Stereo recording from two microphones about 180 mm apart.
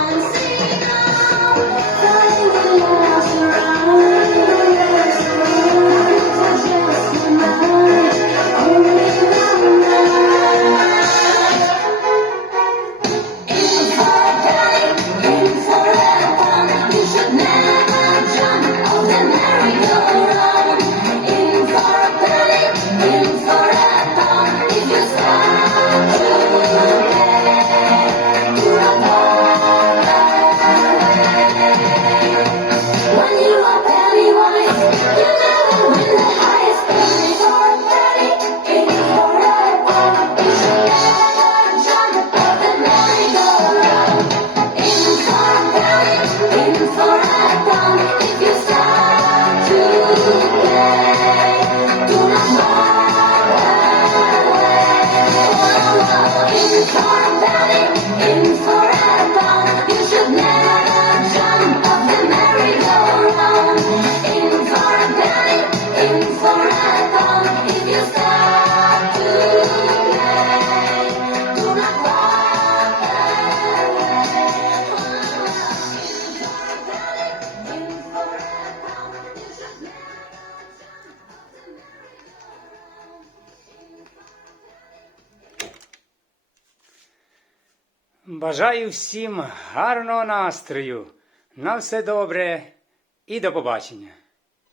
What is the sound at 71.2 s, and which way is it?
Music, 60° right (ahead or behind).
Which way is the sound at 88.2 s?
Centre (ahead or behind).